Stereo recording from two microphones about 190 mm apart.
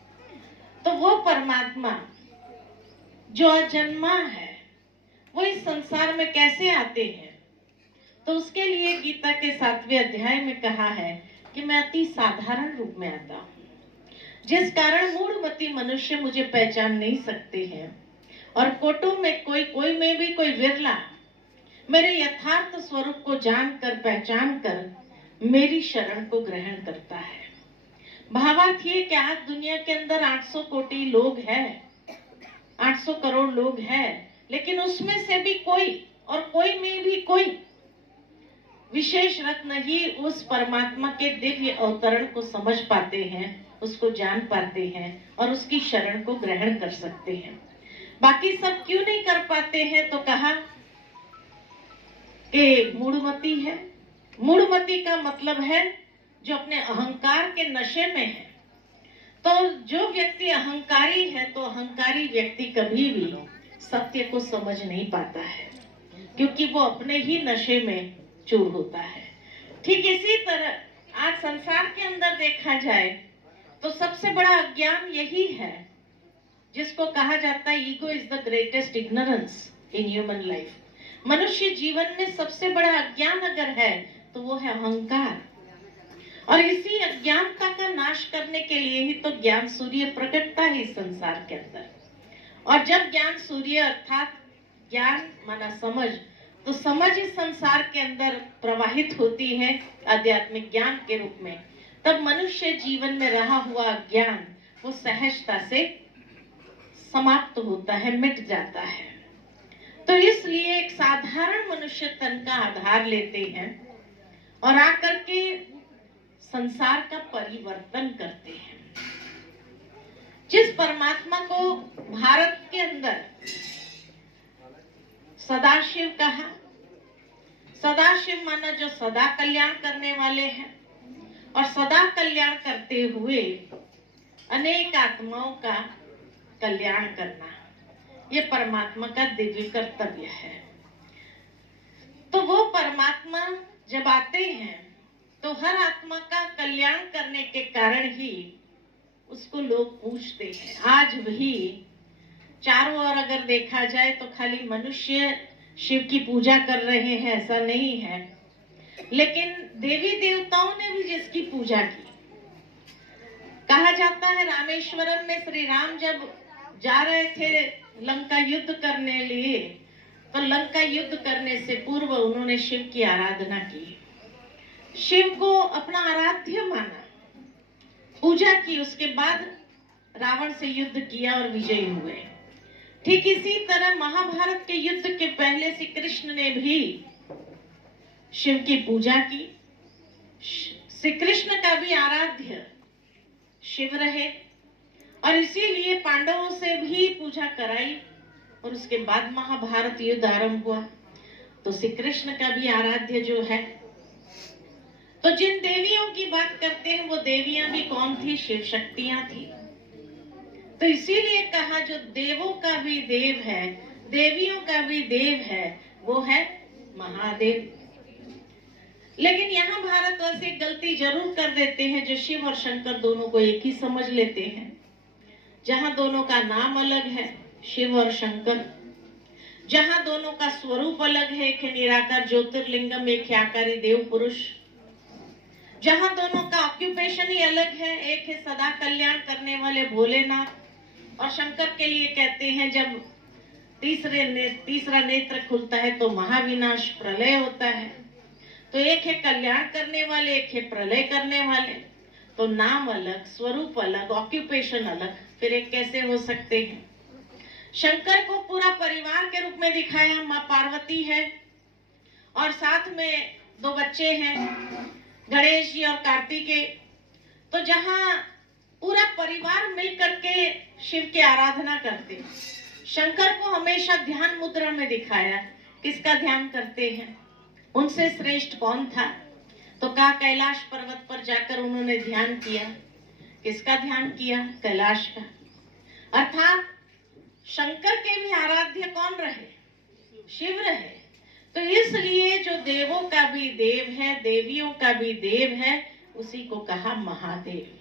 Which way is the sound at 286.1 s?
40° right (ahead or behind).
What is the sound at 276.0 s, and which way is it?
Speech, 40° right (ahead or behind).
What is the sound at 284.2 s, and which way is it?
Speech, 40° right (ahead or behind).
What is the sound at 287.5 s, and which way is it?
A woman's voice, 45° right (ahead or behind).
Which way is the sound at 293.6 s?
40° right (ahead or behind).